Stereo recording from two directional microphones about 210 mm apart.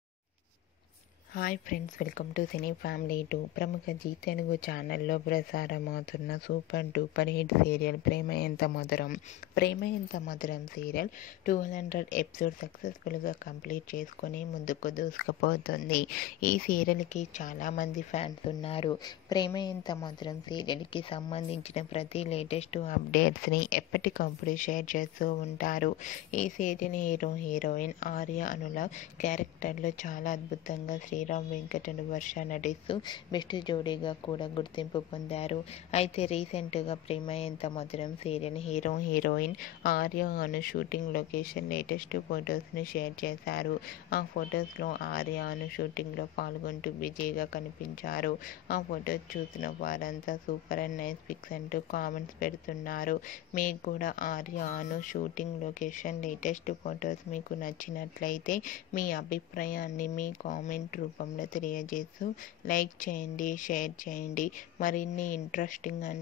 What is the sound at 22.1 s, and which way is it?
Speech, 30° left (ahead or behind).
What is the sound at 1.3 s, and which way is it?
Speech, 40° left (ahead or behind).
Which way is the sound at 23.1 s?
50° left (ahead or behind).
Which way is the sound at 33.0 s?
20° left (ahead or behind).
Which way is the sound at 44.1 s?
45° left (ahead or behind).